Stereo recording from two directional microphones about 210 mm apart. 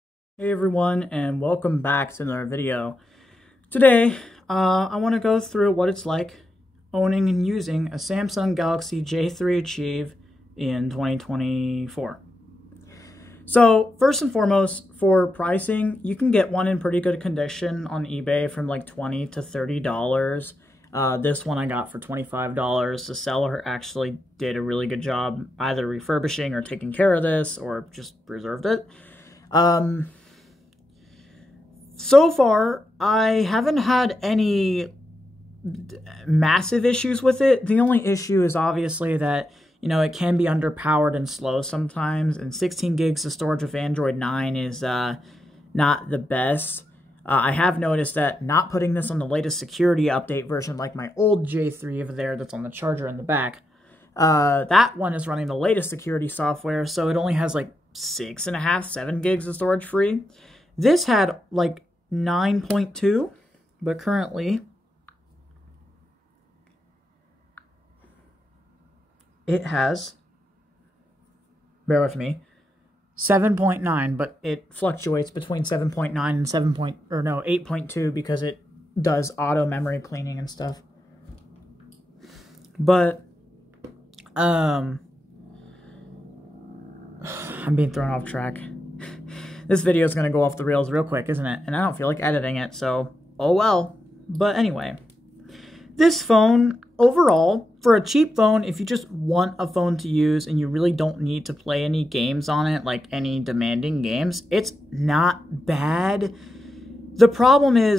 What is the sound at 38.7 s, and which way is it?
Speech, 5° right (ahead or behind).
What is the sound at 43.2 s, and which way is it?
Speech, centre (ahead or behind).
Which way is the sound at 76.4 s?
20° right (ahead or behind).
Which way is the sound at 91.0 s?
10° right (ahead or behind).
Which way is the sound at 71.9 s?
Centre (ahead or behind).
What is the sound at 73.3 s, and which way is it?
Speech, 10° right (ahead or behind).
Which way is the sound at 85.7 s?
5° left (ahead or behind).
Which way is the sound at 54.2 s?
15° left (ahead or behind).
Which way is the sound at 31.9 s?
5° left (ahead or behind).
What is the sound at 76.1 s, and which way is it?
Speech, 5° right (ahead or behind).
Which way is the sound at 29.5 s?
15° left (ahead or behind).